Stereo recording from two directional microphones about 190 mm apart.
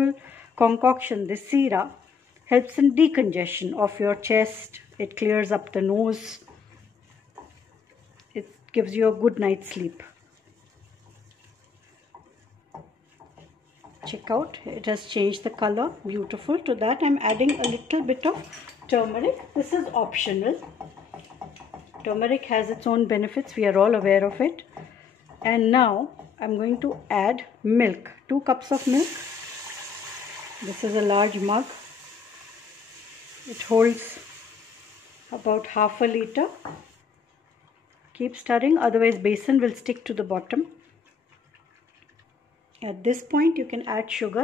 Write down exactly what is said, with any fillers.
concoction, this Sira, helps in decongestion of your chest. It clears up the nose. It gives you a good night's sleep. Check out, it has changed the color. Beautiful. To that I'm adding a little bit of turmeric. This is optional. Turmeric has its own benefits. We are all aware of it. And now I'm going to add milk. Two cups of milk. This is a large mug. It holds about half a liter. Keep stirring, otherwise basin will stick to the bottom. At this point you can add sugar.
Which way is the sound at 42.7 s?
35° right (ahead or behind).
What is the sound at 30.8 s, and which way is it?
Speech, 25° right (ahead or behind).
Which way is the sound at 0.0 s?
10° right (ahead or behind).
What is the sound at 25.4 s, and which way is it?
Speech, 25° left (ahead or behind).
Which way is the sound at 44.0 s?
Centre (ahead or behind).